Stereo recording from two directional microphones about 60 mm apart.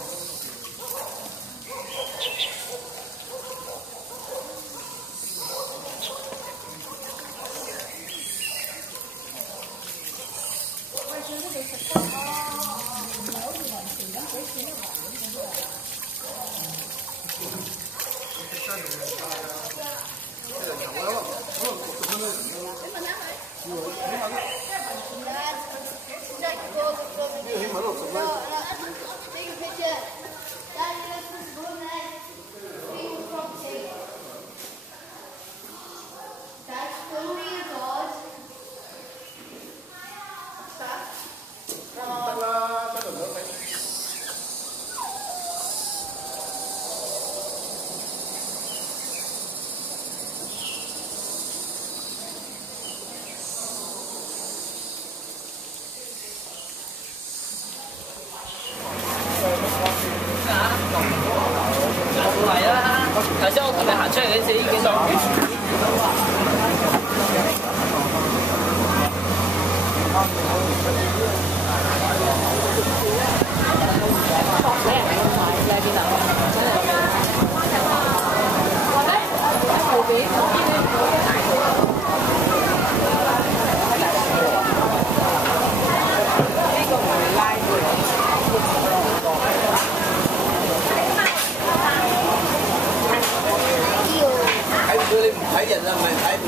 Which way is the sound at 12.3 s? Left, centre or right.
Centre.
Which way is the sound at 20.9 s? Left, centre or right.
Right.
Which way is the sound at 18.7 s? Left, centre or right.
Centre.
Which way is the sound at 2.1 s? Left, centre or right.
Centre.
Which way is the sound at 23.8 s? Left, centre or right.
Right.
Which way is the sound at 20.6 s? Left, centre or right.
Right.